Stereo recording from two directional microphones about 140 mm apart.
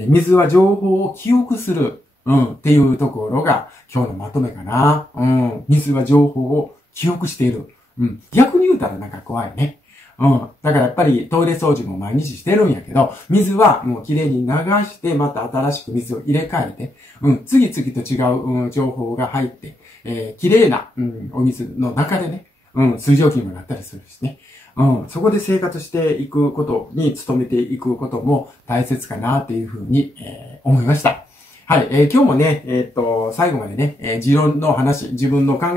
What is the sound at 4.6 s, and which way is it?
Speech, 20° left (ahead or behind).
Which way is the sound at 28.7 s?
15° left (ahead or behind).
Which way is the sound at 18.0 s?
20° left (ahead or behind).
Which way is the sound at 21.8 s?
20° left (ahead or behind).